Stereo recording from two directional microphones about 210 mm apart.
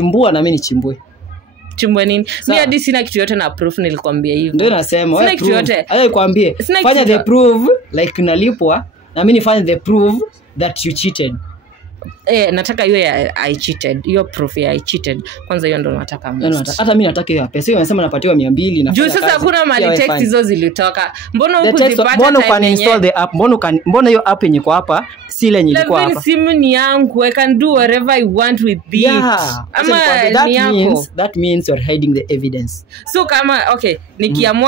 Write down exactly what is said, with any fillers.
Chimbua na mimi nichimbue. Chimbua nini? Mimi hadi sina kitu yote na proof nilikwambia hivyo. Ndio nasema wewe kitu yote. Aje kwambie fanya the proof like nalipwa na mimi nifanye the proof that you cheated. Eh nataka hiyo ya I cheated. Hiyo proof ya I cheated. Kwanza hiyo ndo nataka mimi. Hata mimi nataka hiyo pesa. Hiyo unasema napatiwa mia mbili na. Juu sasa hakuna mali text hizo zilitoka. Mbona hukuzipata? Mbona can install the app? Mbona can mbona hiyo app yenye kwa hapa si ile yenye ilikuwa hapa? Simu ni yangu. I can do whatever I want with it. Yeah. Ama that means that means you're hiding the evidence. So kama okay, nikiamua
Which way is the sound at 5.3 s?
50° right (ahead or behind).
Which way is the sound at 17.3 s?
35° left (ahead or behind).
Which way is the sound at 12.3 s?
45° right (ahead or behind).